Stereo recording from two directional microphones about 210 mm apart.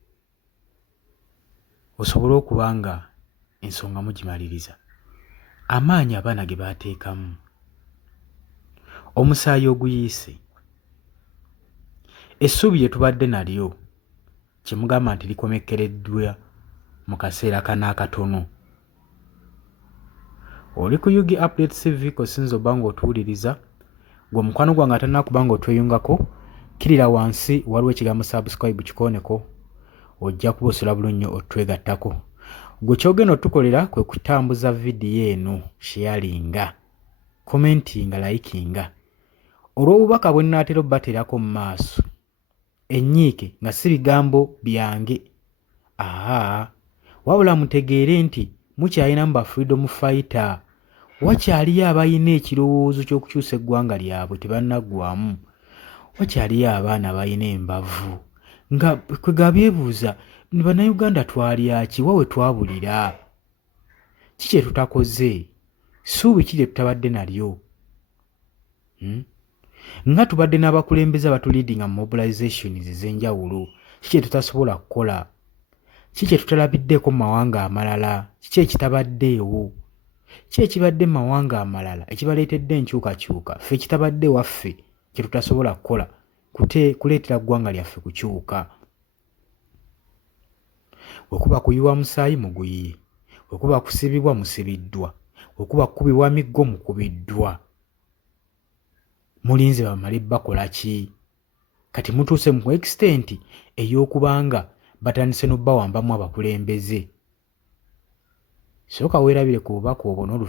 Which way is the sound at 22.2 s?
30° left (ahead or behind).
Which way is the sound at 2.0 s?
30° left (ahead or behind).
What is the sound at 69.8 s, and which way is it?
Speech, 35° left (ahead or behind).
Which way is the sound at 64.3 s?
35° left (ahead or behind).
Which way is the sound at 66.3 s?
35° left (ahead or behind).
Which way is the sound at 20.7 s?
35° left (ahead or behind).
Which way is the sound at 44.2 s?
35° left (ahead or behind).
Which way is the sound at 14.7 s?
30° left (ahead or behind).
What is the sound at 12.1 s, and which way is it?
Speech, 35° left (ahead or behind).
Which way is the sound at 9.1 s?
35° left (ahead or behind).